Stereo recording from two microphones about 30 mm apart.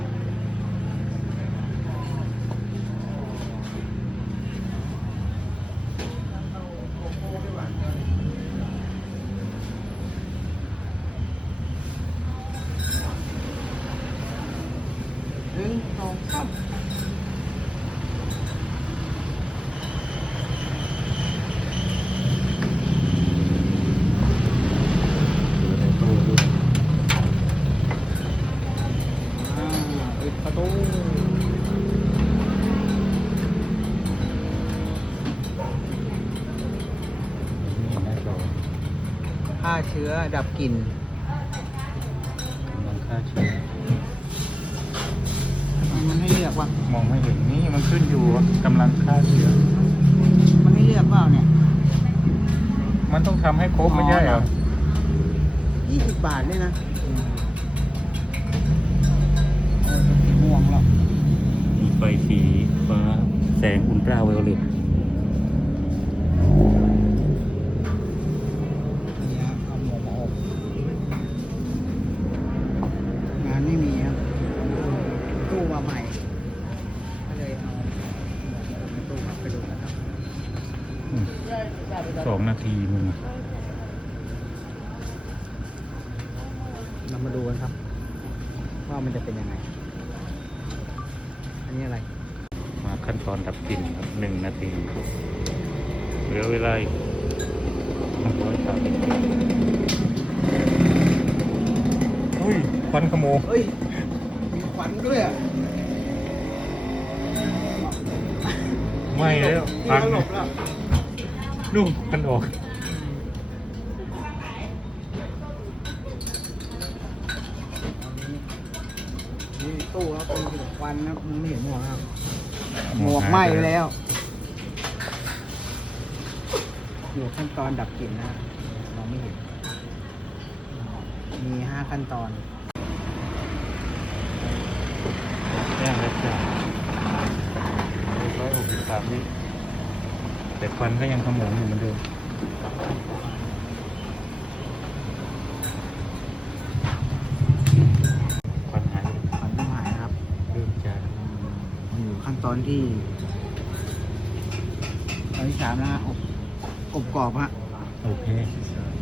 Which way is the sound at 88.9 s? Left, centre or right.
Right.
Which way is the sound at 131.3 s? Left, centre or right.
Right.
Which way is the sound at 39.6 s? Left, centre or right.
Right.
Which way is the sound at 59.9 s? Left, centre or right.
Right.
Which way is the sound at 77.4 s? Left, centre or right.
Right.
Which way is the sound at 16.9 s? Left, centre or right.
Right.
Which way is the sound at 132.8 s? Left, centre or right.
Right.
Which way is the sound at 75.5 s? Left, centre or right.
Right.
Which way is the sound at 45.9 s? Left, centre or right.
Right.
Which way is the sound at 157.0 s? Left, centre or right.
Right.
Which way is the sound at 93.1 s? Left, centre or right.
Centre.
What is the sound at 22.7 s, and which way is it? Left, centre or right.
Vehicle, right.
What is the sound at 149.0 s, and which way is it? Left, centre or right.
Music, right.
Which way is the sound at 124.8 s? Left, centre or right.
Right.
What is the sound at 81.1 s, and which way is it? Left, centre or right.
Vehicle, right.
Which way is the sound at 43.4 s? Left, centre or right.
Right.